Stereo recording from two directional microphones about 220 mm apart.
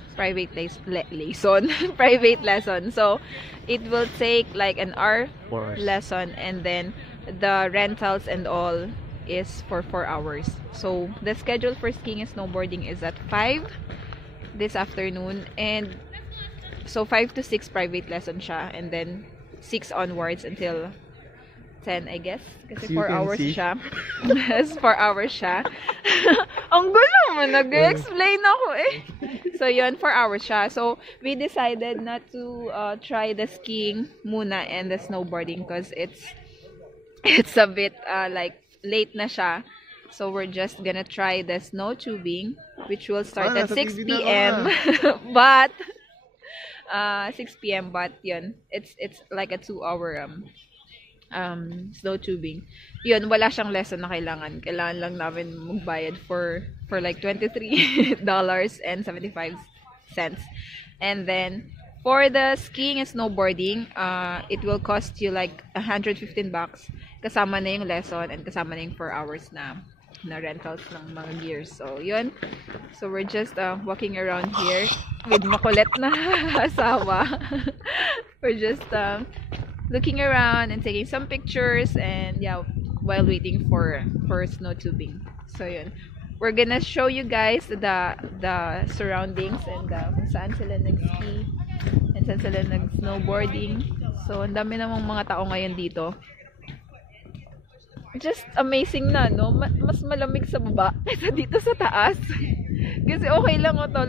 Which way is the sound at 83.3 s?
Centre (ahead or behind).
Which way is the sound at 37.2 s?
Centre (ahead or behind).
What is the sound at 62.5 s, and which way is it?
A woman's voice, centre (ahead or behind).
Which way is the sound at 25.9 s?
Centre (ahead or behind).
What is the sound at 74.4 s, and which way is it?
Speech, 30° right (ahead or behind).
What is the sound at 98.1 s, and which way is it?
A woman's voice, centre (ahead or behind).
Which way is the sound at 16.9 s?
Centre (ahead or behind).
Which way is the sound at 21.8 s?
Centre (ahead or behind).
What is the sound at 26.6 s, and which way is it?
Speech, 10° left (ahead or behind).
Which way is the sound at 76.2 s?
5° left (ahead or behind).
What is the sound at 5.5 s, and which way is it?
Speech, 15° right (ahead or behind).